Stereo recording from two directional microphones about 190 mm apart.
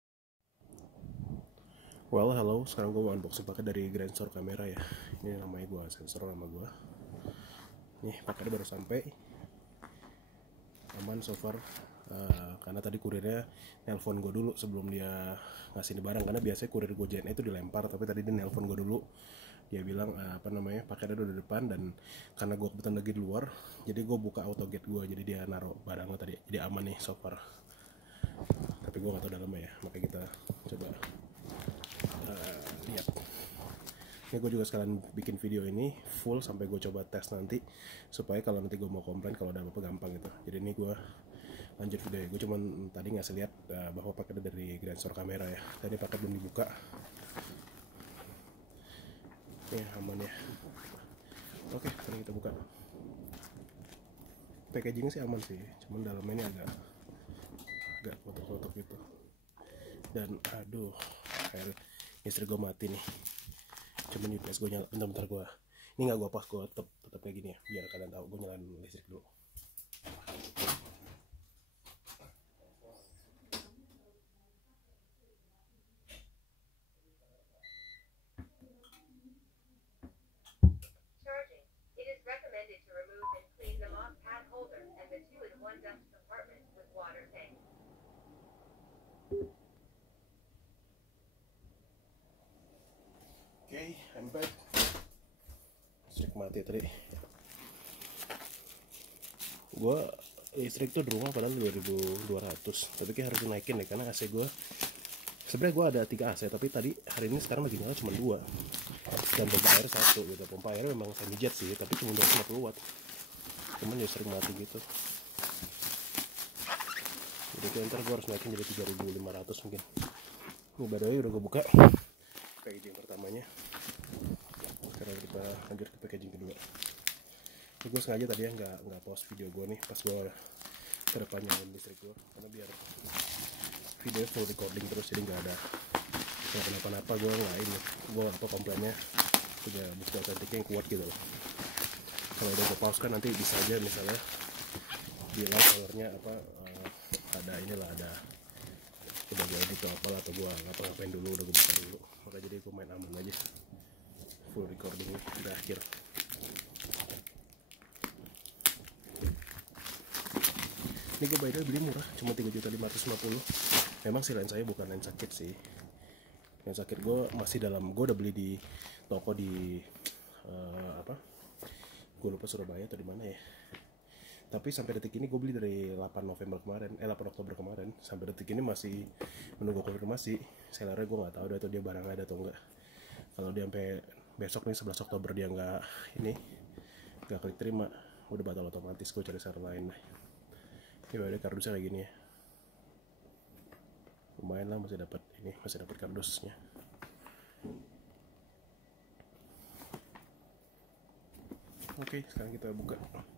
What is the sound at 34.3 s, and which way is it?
Speech, 60° right (ahead or behind).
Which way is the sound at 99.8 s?
45° right (ahead or behind).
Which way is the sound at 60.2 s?
55° right (ahead or behind).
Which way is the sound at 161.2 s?
65° right (ahead or behind).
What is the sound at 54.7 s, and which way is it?
Speech, 60° right (ahead or behind).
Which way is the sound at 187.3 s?
65° right (ahead or behind).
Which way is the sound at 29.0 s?
60° right (ahead or behind).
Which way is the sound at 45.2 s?
55° right (ahead or behind).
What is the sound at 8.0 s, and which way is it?
Speech, 50° right (ahead or behind).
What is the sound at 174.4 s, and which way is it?
Speech, 65° right (ahead or behind).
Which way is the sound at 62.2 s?
50° right (ahead or behind).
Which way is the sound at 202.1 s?
70° right (ahead or behind).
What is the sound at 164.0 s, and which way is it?
Speech, 60° right (ahead or behind).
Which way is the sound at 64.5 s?
45° right (ahead or behind).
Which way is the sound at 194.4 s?
70° right (ahead or behind).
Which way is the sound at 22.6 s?
60° right (ahead or behind).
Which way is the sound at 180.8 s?
75° right (ahead or behind).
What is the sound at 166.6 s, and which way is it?
Speech, 50° right (ahead or behind).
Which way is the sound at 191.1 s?
65° right (ahead or behind).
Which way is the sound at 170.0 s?
65° right (ahead or behind).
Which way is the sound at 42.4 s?
55° right (ahead or behind).